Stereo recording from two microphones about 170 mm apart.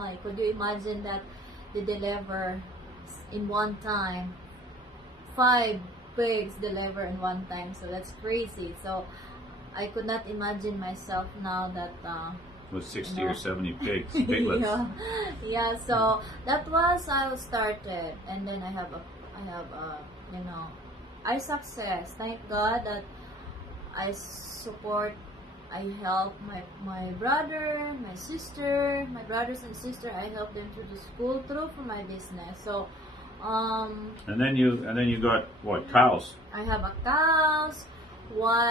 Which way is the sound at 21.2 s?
20° right (ahead or behind).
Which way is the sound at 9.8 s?
20° right (ahead or behind).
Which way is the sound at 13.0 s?
Centre (ahead or behind).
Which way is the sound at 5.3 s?
20° right (ahead or behind).